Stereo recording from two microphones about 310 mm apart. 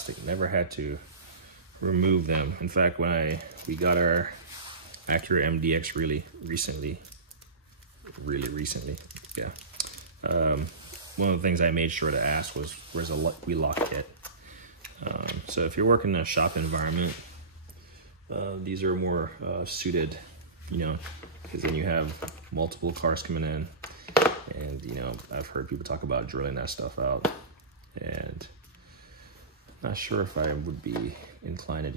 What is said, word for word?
Never had to remove them. In fact, when I we got our Acura M D X really recently, really recently, yeah. Um, one of the things I made sure to ask was, where's a wheel lock kit? Um, so if you're working in a shop environment, uh, these are more uh, suited, you know, because then you have multiple cars coming in, and you know, I've heard people talk about drilling that stuff out, and not sure if I would be inclined to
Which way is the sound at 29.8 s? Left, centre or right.
Right.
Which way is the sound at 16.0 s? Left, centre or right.
Right.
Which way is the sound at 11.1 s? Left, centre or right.
Right.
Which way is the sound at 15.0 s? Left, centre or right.
Right.